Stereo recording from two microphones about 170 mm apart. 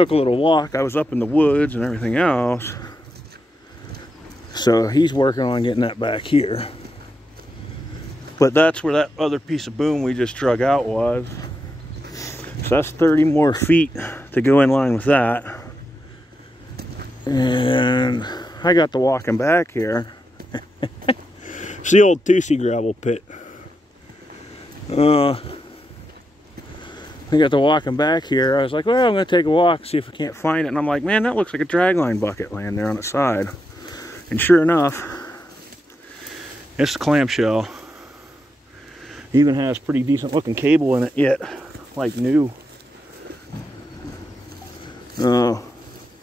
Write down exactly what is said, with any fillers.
Took a little walk. I was up in the woods and everything else. So he's working on getting that back here. But that's where that other piece of boom we just drug out was. So that's thirty more feet to go in line with that. And I got to walking back here. It's the old Tusi gravel pit. Uh, I got to walking back here. I was like, well, I'm going to take a walk, see if I can't find it. And I'm like, man, that looks like a dragline bucket laying there on the side. And sure enough, it's a clamshell. Even has pretty decent looking cable in it yet, like new. Uh,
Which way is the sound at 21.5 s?
45° left (ahead or behind).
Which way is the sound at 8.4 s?
15° left (ahead or behind).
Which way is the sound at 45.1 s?
25° left (ahead or behind).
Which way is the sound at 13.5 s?
15° left (ahead or behind).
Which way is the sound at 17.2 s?
25° left (ahead or behind).